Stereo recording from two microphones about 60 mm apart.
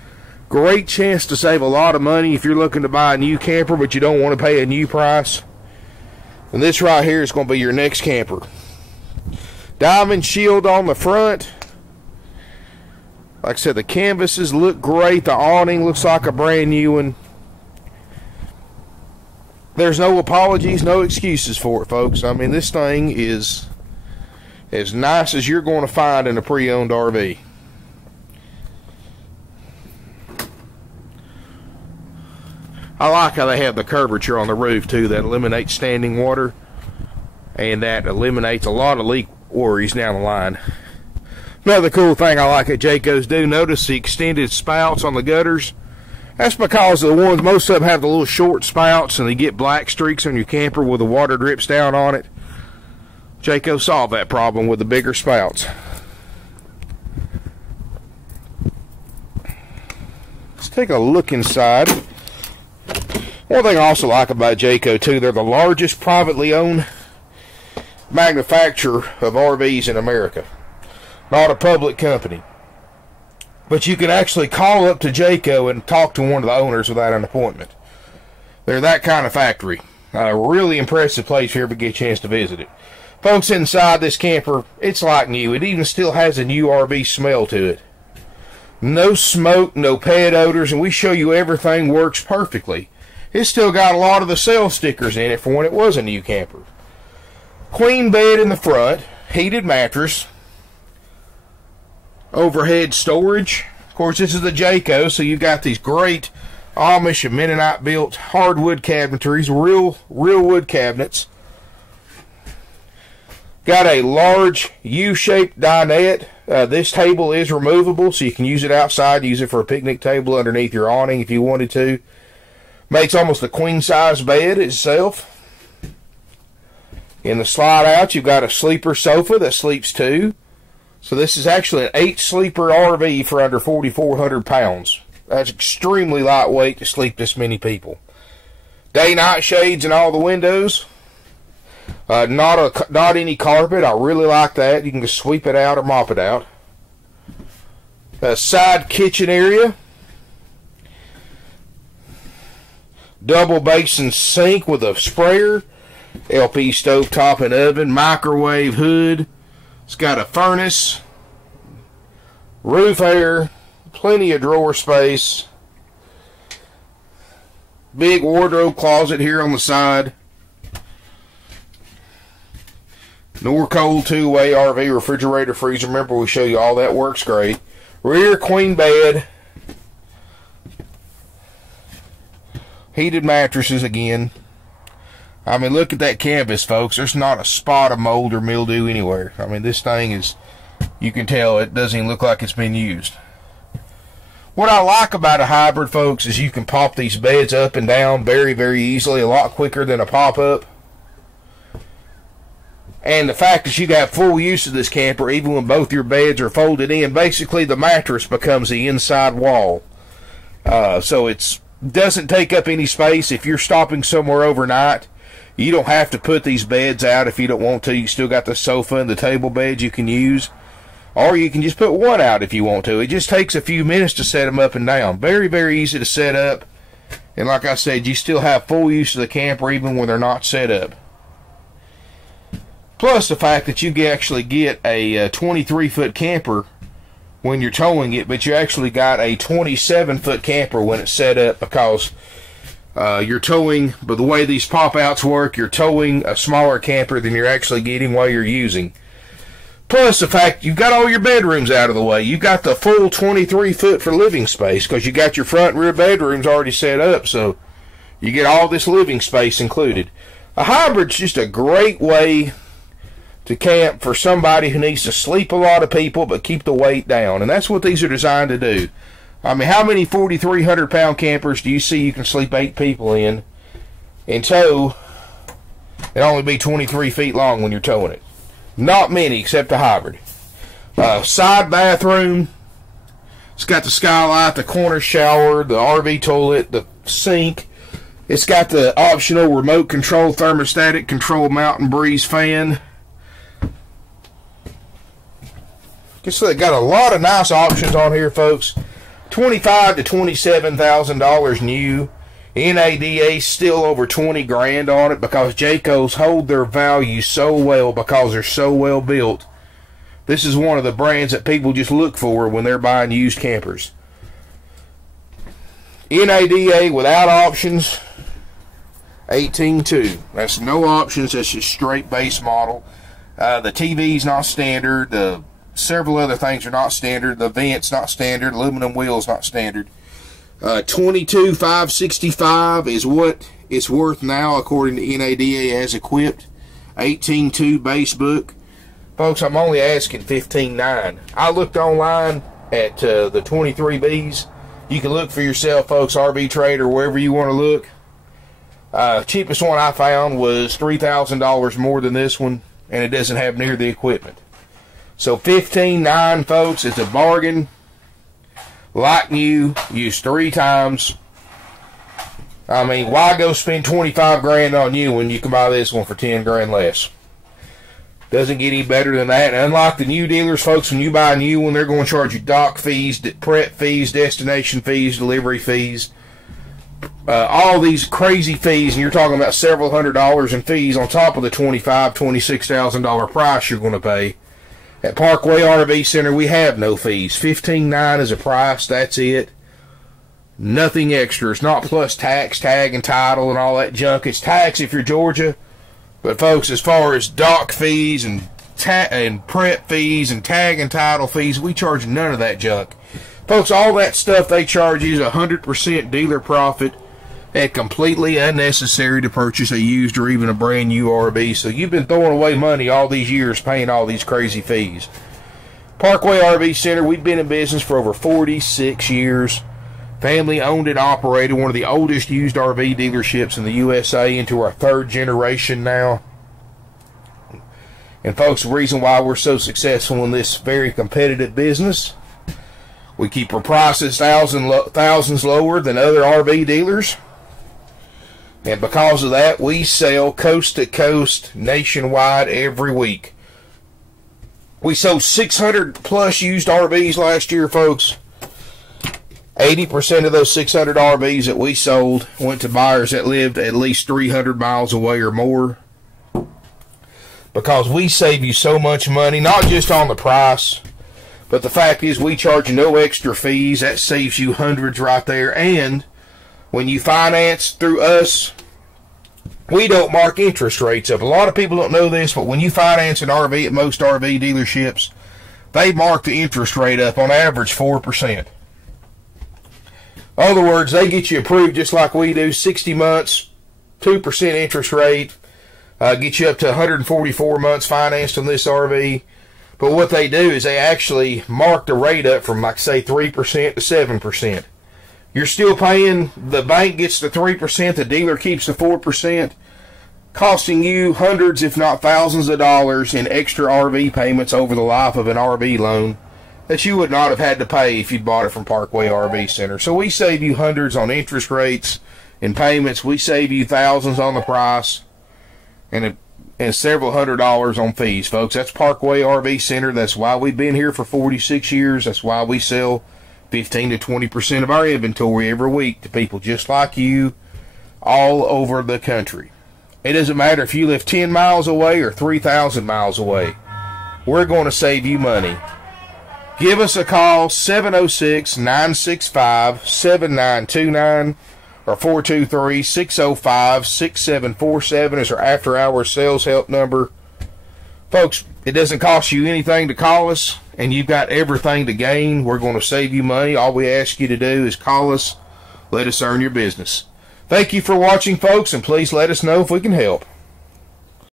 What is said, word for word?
Great chance to save a lot of money if you're looking to buy a new camper, but you don't want to pay a new price. And this right here is going to be your next camper. Diamond shield on the front. Like I said, the canvases look great. The awning looks like a brand new one. There's no apologies, no excuses for it, folks. I mean, this thing is as nice as you're going to find in a pre-owned R V. I like how they have the curvature on the roof too. That eliminates standing water, and that eliminates a lot of leak worries down the line. Another cool thing I like at Jayco's do, notice the extended spouts on the gutters. That's because the ones, most of them have the little short spouts and they get black streaks on your camper where the water drips down on it. Jayco solved that problem with the bigger spouts. Let's take a look inside. One thing I also like about Jayco too, they're the largest privately owned manufacturer of R Vs in America. Not a public company. But you can actually call up to Jayco and talk to one of the owners without an appointment. They're that kind of factory. A really impressive place if you ever get a chance to visit it. Folks, inside this camper, it's like new. It even still has a new R V smell to it. No smoke, no pet odors, and we show you everything works perfectly. It's still got a lot of the sales stickers in it for when it was a new camper. Queen bed in the front, heated mattress, overhead storage. Of course, this is the Jayco, so you've got these great Amish and Mennonite built hardwood cabinetries, real, real wood cabinets. Got a large U-shaped dinette. Uh, this table is removable, so you can use it outside, use it for a picnic table underneath your awning if you wanted to. Makes almost a queen-size bed itself. In the slide out, you've got a sleeper sofa that sleeps two. So this is actually an eight-sleeper R V for under forty-four hundred pounds. That's extremely lightweight to sleep this many people. Day-night shades in all the windows. Uh, not a not any carpet. I really like that. You can just sweep it out or mop it out. A side kitchen area. Double basin sink with a sprayer. L P stovetop and oven. Microwave hood. It's got a furnace. Roof air. Plenty of drawer space. Big wardrobe closet here on the side. Norcold two-way R V refrigerator freezer. Remember, we show you all that works great. Rear queen bed. Heated mattresses again. I mean, look at that canvas, folks. There's not a spot of mold or mildew anywhere. I mean, this thing is, you can tell it doesn't even look like it's been used. What I like about a hybrid, folks, is you can pop these beds up and down very, very easily, a lot quicker than a pop-up. And the fact that you got full use of this camper, even when both your beds are folded in, basically the mattress becomes the inside wall. Uh, so it doesn't take up any space. If you're stopping somewhere overnight, you don't have to put these beds out if you don't want to. You still got the sofa and the table beds you can use. Or you can just put one out if you want to. It just takes a few minutes to set them up and down. Very, very easy to set up. And like I said, you still have full use of the camper even when they're not set up. Plus the fact that you actually get a twenty-three foot camper when you're towing it, but you actually got a twenty-seven foot camper when it's set up, because uh, you're towing, but the way these pop-outs work, you're towing a smaller camper than you're actually getting while you're using. Plus the fact you've got all your bedrooms out of the way. You've got the full twenty-three foot for living space, because you got your front and rear bedrooms already set up, so you get all this living space included. A hybrid's just a great way to camp for somebody who needs to sleep a lot of people but keep the weight down, and that's what these are designed to do. I mean, how many forty-three hundred pound campers do you see you can sleep eight people in in tow and only be twenty-three feet long when you're towing it? Not many, except the hybrid. Uh, side bathroom. It's got the skylight, the corner shower, the R V toilet, the sink. It's got the optional remote control thermostatic control mountain breeze fan. Just so they got a lot of nice options on here, folks. twenty-five to twenty-seven thousand dollars new. N A D A still over twenty grand on it because Jayco's hold their value so well because they're so well built. This is one of the brands that people just look for when they're buying used campers. N A D A without options, eighteen two. That's no options. That's just straight base model. Uh, the T V's not standard. The several other things are not standard. The vent's not standard. Aluminum wheels not standard. Uh, twenty-two five sixty-five is what it's worth now according to N A D A as equipped. eighteen two base book. Folks, I'm only asking fifteen nine. I looked online at uh, the twenty-three B's. You can look for yourself, folks, R V Trader, wherever you want to look. Uh, cheapest one I found was three thousand dollars more than this one, and it doesn't have near the equipment. So fifteen nine, folks, it's a bargain. Like new, used three times. I mean, why go spend twenty-five grand on you when you can buy this one for ten grand less? Doesn't get any better than that. And unlike the new dealers, folks, when you buy a new one, they're going to charge you dock fees, prep fees, destination fees, delivery fees. Uh, all these crazy fees, and you're talking about several hundred dollars in fees on top of the twenty-five, twenty-six thousand dollar price you're going to pay. At Parkway R V Center, we have no fees. fifteen nine is a price. That's it. Nothing extra. It's not plus tax, tag, and title and all that junk. It's tax if you're Georgia. But, folks, as far as dock fees and ta and prep fees and tag and title fees, we charge none of that junk. Folks, all that stuff they charge you is one hundred percent dealer profit and completely unnecessary to purchase a used or even a brand new R V. So you've been throwing away money all these years paying all these crazy fees. Parkway R V Center, we've been in business for over forty-six years. Family owned and operated, one of the oldest used R V dealerships in the U S A, into our third generation now. And folks, the reason why we're so successful in this very competitive business, we keep our prices thousand lo thousands lower than other R V dealers. And because of that, we sell coast to coast, nationwide, every week. We sold six hundred plus used R Vs last year, folks. eighty percent of those six hundred R Vs that we sold went to buyers that lived at least three hundred miles away or more. Because we save you so much money, not just on the price, but the fact is we charge you no extra fees. That saves you hundreds right there. And when you finance through us, we don't mark interest rates up. A lot of people don't know this, but when you finance an R V at most R V dealerships, they mark the interest rate up on average four percent. In other words, they get you approved just like we do, sixty months, two percent interest rate, uh, get you up to one hundred forty-four months financed on this R V. But what they do is they actually mark the rate up from, like, say, three percent to seven percent. You're still paying, the bank gets the three percent, the dealer keeps the four percent, costing you hundreds, if not thousands of dollars in extra R V payments over the life of an R V loan that you would not have had to pay if you'd bought it from Parkway R V Center. So we save you hundreds on interest rates and payments. We save you thousands on the price and, a, and several hundred dollars on fees, folks. That's Parkway R V Center. That's why we've been here for forty-six years. That's why we sell fifteen to twenty percent of our inventory every week to people just like you all over the country. It doesn't matter if you live ten miles away or three thousand miles away. We're going to save you money. Give us a call, seven oh six, nine six five, seven nine two nine or four two three, six oh five, six seven four seven is our after-hours sales help number. Folks, it doesn't cost you anything to call us, and you've got everything to gain. We're going to save you money. All we ask you to do is call us. Let us earn your business. Thank you for watching, folks, and please let us know if we can help.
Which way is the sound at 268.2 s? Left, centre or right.
Centre.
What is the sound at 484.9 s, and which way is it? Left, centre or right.
Speech, left.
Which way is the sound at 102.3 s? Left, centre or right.
Centre.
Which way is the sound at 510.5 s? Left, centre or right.
Left.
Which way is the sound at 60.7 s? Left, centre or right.
Left.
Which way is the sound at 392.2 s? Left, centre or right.
Left.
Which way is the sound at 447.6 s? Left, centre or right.
Centre.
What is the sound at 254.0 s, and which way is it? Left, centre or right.
Speech, centre.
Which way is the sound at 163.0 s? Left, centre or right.
Centre.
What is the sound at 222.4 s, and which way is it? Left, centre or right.
Speech, left.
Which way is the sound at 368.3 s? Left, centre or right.
Left.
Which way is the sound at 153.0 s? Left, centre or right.
Left.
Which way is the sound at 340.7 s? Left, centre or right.
Left.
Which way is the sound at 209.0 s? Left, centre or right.
Left.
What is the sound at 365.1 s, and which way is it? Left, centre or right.
Speech, left.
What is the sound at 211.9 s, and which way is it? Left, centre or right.
Speech, left.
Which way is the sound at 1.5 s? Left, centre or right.
Left.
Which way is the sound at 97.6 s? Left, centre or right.
Centre.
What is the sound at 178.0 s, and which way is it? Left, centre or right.
Speech, left.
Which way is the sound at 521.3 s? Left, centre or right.
Left.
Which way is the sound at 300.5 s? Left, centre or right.
Left.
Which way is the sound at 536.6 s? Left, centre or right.
Left.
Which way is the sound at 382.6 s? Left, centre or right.
Left.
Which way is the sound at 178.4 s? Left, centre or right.
Centre.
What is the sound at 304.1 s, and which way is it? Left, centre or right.
Speech, centre.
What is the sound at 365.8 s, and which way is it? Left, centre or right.
Speech, left.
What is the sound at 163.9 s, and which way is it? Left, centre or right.
Speech, centre.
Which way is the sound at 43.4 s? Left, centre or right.
Centre.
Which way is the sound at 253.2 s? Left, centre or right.
Centre.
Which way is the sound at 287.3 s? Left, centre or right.
Left.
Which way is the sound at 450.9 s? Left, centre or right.
Centre.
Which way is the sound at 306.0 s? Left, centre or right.
Centre.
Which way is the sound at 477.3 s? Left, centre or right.
Centre.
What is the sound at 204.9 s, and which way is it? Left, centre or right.
Speech, left.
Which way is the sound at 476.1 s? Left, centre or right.
Left.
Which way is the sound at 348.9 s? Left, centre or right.
Left.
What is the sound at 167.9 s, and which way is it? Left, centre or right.
Speech, centre.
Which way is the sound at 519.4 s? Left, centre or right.
Centre.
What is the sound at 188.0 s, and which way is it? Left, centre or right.
Speech, left.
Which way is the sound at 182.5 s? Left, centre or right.
Left.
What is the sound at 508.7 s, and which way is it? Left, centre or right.
Speech, left.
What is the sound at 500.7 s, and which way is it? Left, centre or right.
Speech, left.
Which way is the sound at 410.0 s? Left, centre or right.
Centre.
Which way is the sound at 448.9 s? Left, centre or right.
Left.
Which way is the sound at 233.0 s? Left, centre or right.
Centre.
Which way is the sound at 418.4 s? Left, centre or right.
Left.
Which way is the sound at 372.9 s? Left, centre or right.
Left.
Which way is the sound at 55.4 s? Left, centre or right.
Left.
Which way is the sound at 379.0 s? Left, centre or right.
Left.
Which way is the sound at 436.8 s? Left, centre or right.
Centre.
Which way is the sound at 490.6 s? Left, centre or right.
Left.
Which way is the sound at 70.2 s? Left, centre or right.
Centre.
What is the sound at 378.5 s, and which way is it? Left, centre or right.
Speech, left.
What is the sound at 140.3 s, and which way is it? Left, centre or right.
A man's voice, centre.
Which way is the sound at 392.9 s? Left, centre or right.
Left.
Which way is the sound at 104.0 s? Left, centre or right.
Left.